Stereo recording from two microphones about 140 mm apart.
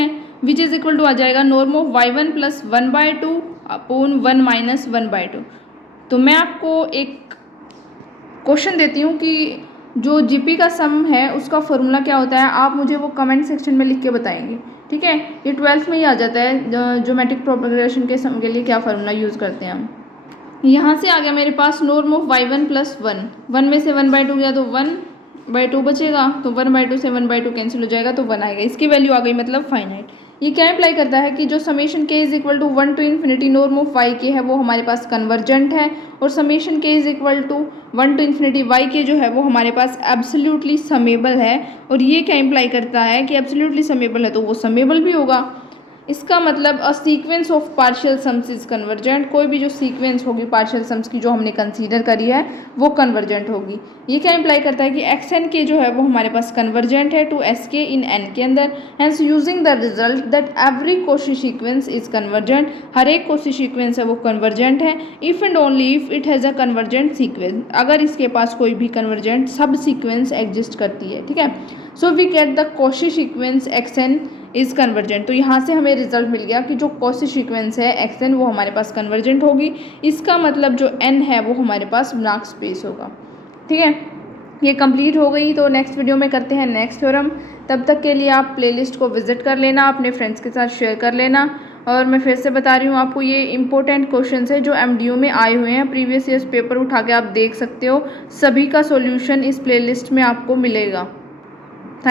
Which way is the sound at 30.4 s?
30° left (ahead or behind).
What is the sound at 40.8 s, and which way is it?
A woman's voice, 40° left (ahead or behind).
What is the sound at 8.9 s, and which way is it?
A woman's voice, 25° left (ahead or behind).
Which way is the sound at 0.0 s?
40° left (ahead or behind).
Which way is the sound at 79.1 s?
45° left (ahead or behind).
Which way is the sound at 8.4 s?
40° left (ahead or behind).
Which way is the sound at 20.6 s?
40° left (ahead or behind).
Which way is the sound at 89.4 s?
40° left (ahead or behind).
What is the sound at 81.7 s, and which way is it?
A woman's voice, 30° left (ahead or behind).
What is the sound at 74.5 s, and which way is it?
A woman's voice, 50° left (ahead or behind).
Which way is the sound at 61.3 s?
30° left (ahead or behind).